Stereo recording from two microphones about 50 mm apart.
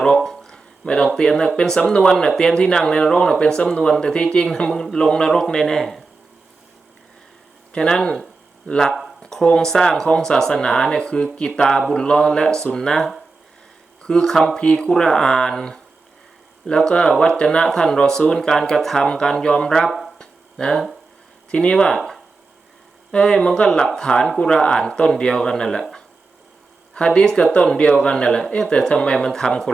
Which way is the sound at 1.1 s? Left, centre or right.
Centre.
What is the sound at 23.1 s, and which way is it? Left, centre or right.
Speech, centre.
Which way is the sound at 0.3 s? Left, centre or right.
Centre.